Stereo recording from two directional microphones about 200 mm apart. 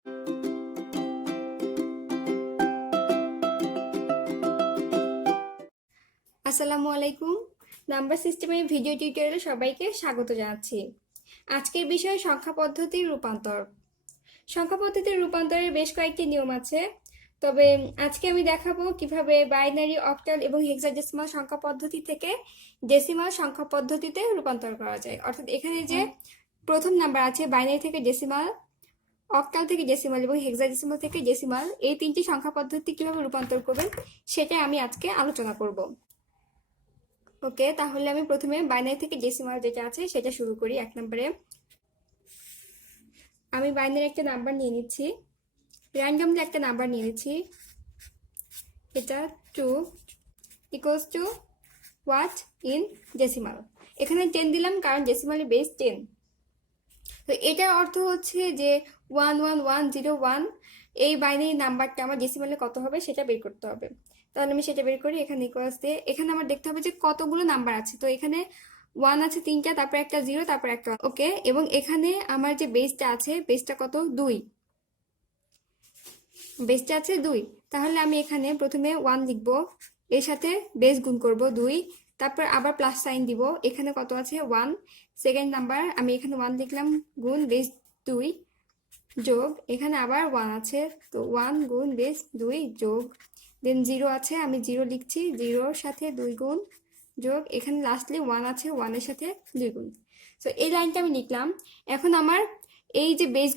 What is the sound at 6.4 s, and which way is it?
A woman's voice, 35° right (ahead or behind).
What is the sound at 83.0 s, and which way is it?
A woman's voice, 45° right (ahead or behind).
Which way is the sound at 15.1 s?
40° right (ahead or behind).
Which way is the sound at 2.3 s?
35° right (ahead or behind).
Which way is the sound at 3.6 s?
30° right (ahead or behind).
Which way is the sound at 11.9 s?
40° right (ahead or behind).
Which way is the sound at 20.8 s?
30° right (ahead or behind).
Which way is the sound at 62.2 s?
35° right (ahead or behind).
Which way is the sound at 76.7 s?
45° right (ahead or behind).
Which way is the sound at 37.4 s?
35° right (ahead or behind).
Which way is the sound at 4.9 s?
15° right (ahead or behind).